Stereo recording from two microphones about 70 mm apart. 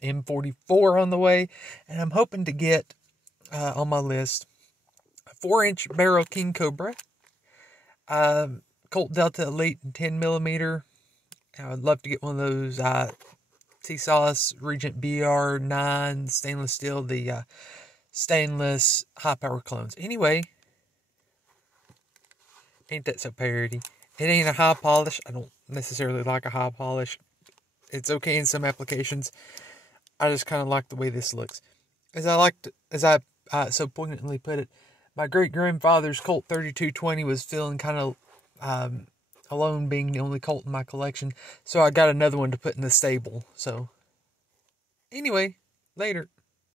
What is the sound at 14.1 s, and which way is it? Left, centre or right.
Speech, left.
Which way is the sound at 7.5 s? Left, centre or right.
Left.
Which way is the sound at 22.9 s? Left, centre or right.
Left.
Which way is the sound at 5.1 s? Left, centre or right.
Left.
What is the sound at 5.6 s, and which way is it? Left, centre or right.
Speech, left.